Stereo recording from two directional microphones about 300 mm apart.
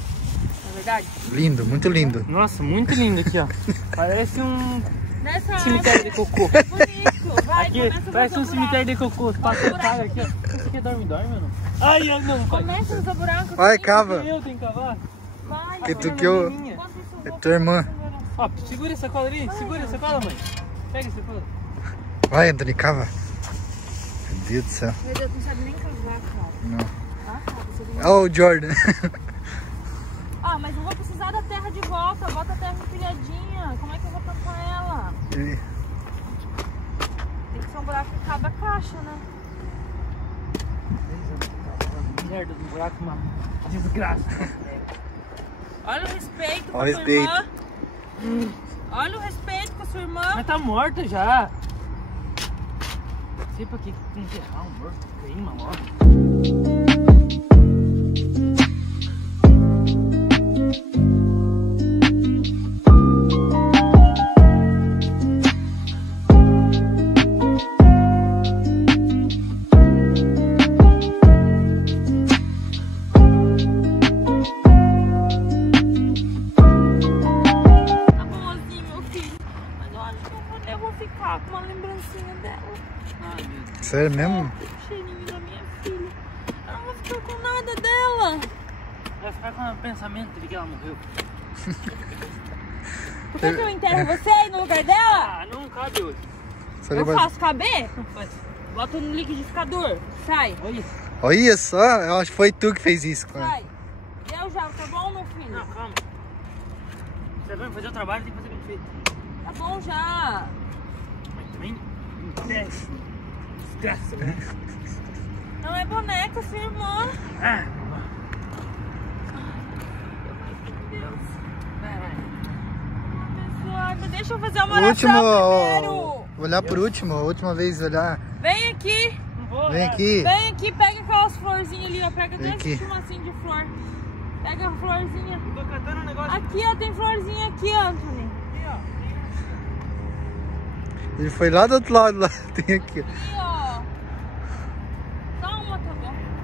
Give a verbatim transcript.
É verdade? Lindo, muito lindo. Nossa, muito lindo aqui, ó. Parece um Nessa cemitério de cocô. Bonito, vai, aqui, parece um cemitério de cocô. Passa o cara aqui, ó. Isso aqui é dorme-dorme, mano. Ai, eu não. Começa a usar buraco. Vai, cava. Eu tenho que cavar. Vai, que tu que eu... É tua irmã. Ó, segura essa cola ali. Segura essa cola, mãe. Pega essa cola. Vai, Anthony, cava. Meu Deus do céu. Meu Deus, não sabe nem cavar, cara. Não. Ah, cara, ó o Jordan. Ah, mas eu vou precisar da terra de volta. Bota a terra empilhadinha. Como é que eu vou tampar ela? E... Tem que ser um buraco em cada caixa, né? Merda do buraco, uma desgraça. Olha o respeito com a sua irmã. Hum. Olha o respeito com a sua irmã. Mas tá morta já. Não sei pra que enterrar um morto. Queima logo. Sério mesmo? O cheirinho da minha filha. Eu não vou ficar com nada dela. Vai ficar com o pensamento de que ela morreu. Por que, que eu enterro você aí no lugar dela? Ah, não cabe hoje. Eu vai... faço caber? Não faz. Bota no liquidificador. Sai. Olha. Olha só, eu acho que foi tu que fez isso. Sai. Deu já, tá bom, meu filho? Não, calma. Você vai fazer o trabalho, tem que fazer bem feito. Tá bom já. Mas também enterra. Desgraça, né? Não é boneca, sua irmã. Ah, meu Deus. Vai, vai. Abençoada. Deixa eu fazer uma oração primeiro. Olhar por último, a última vez olhar. Vem aqui. Não vou Vem olhar. aqui. Vem aqui, pega aquelas florzinhas ali, ó. Pega desse chumacinho de flor. Pega a florzinha. Eu tô cantando um negócio. Aqui, ó, tem florzinha aqui, Anthony. Aqui, ó. Ele foi lá do outro lado, lá. Tem aqui, ó. Aqui, ó.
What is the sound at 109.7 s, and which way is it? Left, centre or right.
Speech, centre.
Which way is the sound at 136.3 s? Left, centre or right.
Centre.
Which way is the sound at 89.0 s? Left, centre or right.
Centre.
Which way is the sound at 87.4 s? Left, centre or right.
Centre.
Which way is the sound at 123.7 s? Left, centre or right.
Centre.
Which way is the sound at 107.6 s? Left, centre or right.
Centre.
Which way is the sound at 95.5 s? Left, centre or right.
Centre.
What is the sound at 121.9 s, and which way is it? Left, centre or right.
Vehicle, centre.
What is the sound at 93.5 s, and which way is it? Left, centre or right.
Speech, centre.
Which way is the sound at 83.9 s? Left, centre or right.
Centre.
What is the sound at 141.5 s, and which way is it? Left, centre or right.
Speech, centre.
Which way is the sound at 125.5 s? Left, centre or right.
Centre.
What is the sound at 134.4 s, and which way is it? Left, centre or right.
Speech, centre.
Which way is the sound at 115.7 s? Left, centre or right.
Centre.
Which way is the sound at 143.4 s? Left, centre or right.
Centre.